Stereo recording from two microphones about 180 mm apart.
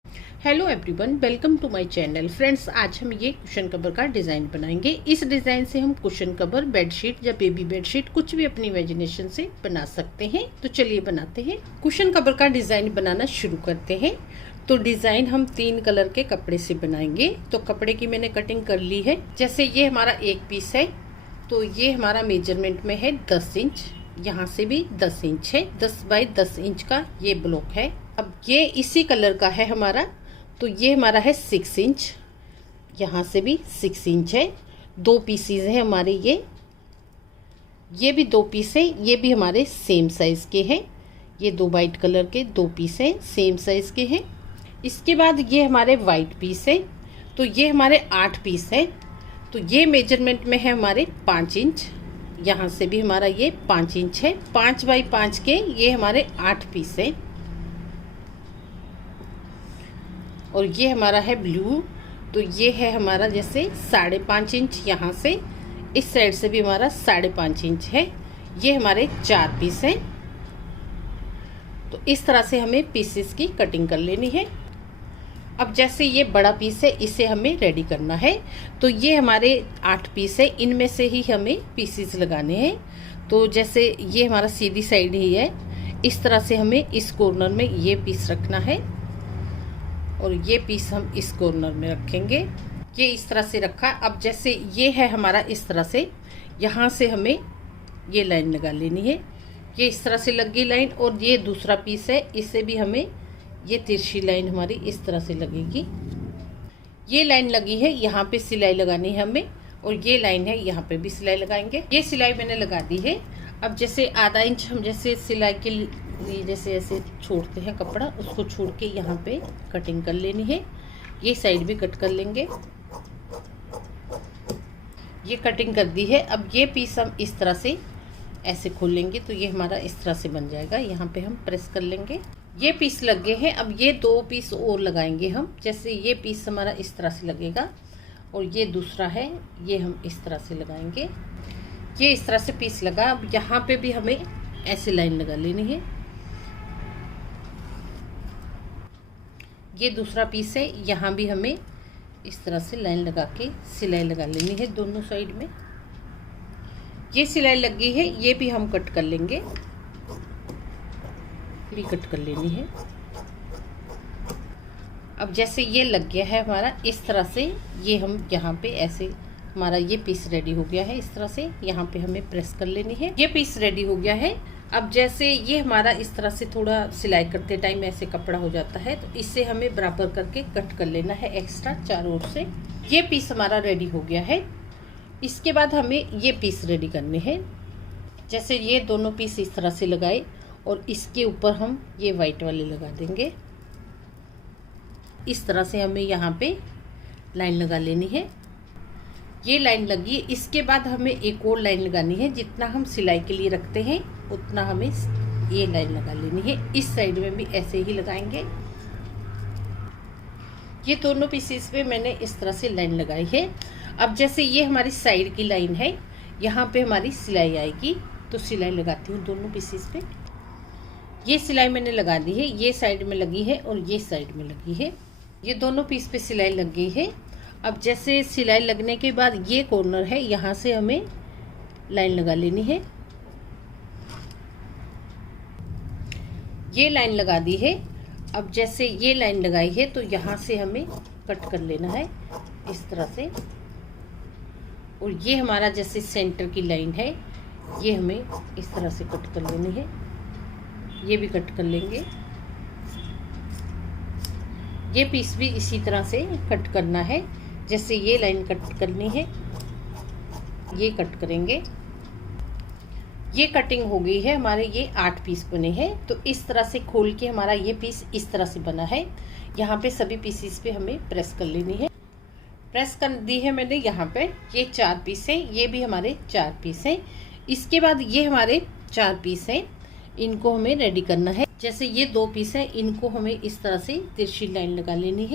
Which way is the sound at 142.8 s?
35° left (ahead or behind).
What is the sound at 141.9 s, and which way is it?
A woman's voice, 35° left (ahead or behind).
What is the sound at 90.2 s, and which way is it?
A woman's voice, 45° left (ahead or behind).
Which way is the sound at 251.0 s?
35° left (ahead or behind).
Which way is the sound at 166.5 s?
40° left (ahead or behind).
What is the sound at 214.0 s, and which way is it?
A woman's voice, 35° left (ahead or behind).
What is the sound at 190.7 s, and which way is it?
A woman's voice, 35° left (ahead or behind).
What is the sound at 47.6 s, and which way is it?
A woman's voice, 40° left (ahead or behind).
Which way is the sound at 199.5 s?
40° left (ahead or behind).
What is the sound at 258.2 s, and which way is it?
A woman's voice, 35° left (ahead or behind).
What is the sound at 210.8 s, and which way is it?
A woman's voice, 30° left (ahead or behind).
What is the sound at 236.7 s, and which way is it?
A woman's voice, 35° left (ahead or behind).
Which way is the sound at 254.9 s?
35° left (ahead or behind).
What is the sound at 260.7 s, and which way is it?
A woman's voice, 30° left (ahead or behind).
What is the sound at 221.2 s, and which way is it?
A woman's voice, 35° left (ahead or behind).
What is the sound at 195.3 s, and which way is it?
A woman's voice, 40° left (ahead or behind).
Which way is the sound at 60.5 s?
40° left (ahead or behind).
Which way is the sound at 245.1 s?
35° left (ahead or behind).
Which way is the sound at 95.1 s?
40° left (ahead or behind).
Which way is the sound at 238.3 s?
35° left (ahead or behind).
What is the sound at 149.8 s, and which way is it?
A woman's voice, 40° left (ahead or behind).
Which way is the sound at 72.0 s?
40° left (ahead or behind).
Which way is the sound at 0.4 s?
60° left (ahead or behind).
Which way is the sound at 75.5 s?
40° left (ahead or behind).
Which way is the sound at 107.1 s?
45° left (ahead or behind).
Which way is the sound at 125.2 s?
35° left (ahead or behind).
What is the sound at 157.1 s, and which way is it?
A woman's voice, 35° left (ahead or behind).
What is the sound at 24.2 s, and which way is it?
A woman's voice, 45° left (ahead or behind).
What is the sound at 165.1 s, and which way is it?
A woman's voice, 40° left (ahead or behind).